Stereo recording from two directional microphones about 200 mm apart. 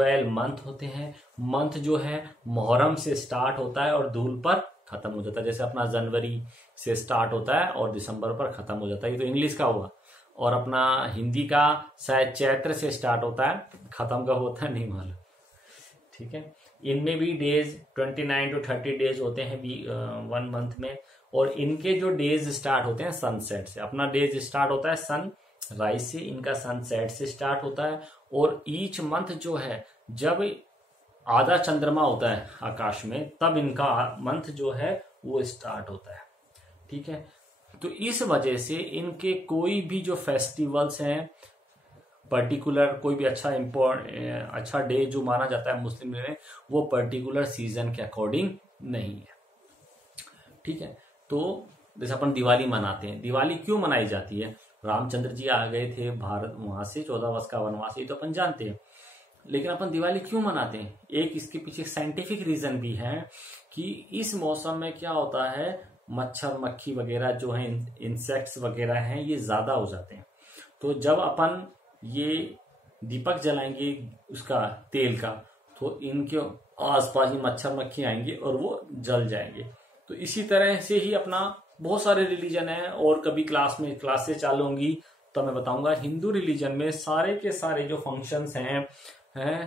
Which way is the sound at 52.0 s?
5° right (ahead or behind).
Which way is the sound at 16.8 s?
Centre (ahead or behind).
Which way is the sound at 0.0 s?
Centre (ahead or behind).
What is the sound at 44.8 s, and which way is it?
Speech, 5° right (ahead or behind).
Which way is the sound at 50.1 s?
10° right (ahead or behind).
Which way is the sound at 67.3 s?
10° right (ahead or behind).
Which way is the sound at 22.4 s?
5° right (ahead or behind).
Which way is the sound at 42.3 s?
5° right (ahead or behind).